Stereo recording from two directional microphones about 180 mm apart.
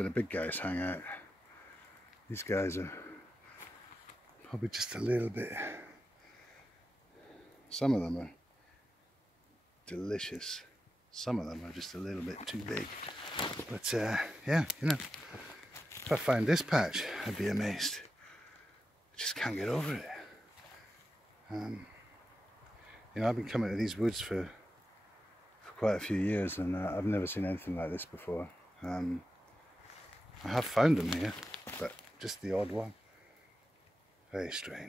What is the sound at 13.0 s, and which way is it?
Speech, 25° left (ahead or behind).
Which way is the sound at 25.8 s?
5° left (ahead or behind).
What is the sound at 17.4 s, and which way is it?
Speech, centre (ahead or behind).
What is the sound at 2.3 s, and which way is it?
Speech, 15° left (ahead or behind).